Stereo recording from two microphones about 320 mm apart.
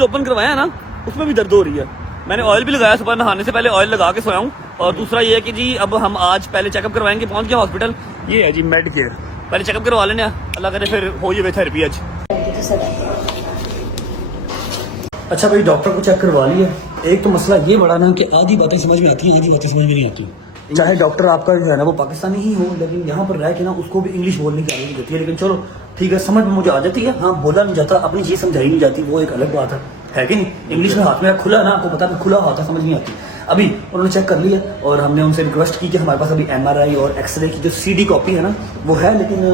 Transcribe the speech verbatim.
Open करवाया ना, उसमें भी दर्द हो रही है। मैंने ऑयल भी लगाया, सुबह नहाने से पहले ऑयल लगा के सोया हूँ। और दूसरा ये है कि जी अब हम आज पहले चेकअप करवाएंगे, पहुंच गया हॉस्पिटल, ये है जी मेड केयर, पहले चेकअप करवा लेने, अल्लाह करे फिर हो जाए थेरेपी आज। अच्छा भाई डॉक्टर को चेक करवा लिया। एक तो मसला ये बड़ा ना कि आधी बातें समझ में आती हैं, आधी बातें समझ में नहीं आती। चाहे डॉक्टर आपका जो है ना वो पाकिस्तानी ही हो, लेकिन यहाँ पर रह के ना उसको भी इंग्लिश बोलने की आदत देती है। लेकिन चलो ठीक है, समझ में मुझे आ जाती है। हाँ, बोला नहीं जाता, अपनी चीज़ समझाई नहीं जाती, वो एक अलग बात है, है कि नहीं। इंग्लिश में हाथ में खुला ना, आपको पता है खुला हाथ है, समझ नहीं आती। अभी उन्होंने चेक कर लिया और हमने उनसे रिक्वेस्ट की कि हमारे पास अभी एम आर आई और एक्सरे की जो सी डी कॉपी है ना वो है, लेकिन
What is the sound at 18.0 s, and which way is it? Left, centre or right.
Speech, centre.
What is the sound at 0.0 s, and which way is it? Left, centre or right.
A man's voice, centre.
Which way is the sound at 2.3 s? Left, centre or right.
Centre.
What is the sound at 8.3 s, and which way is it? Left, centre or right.
A man's voice, centre.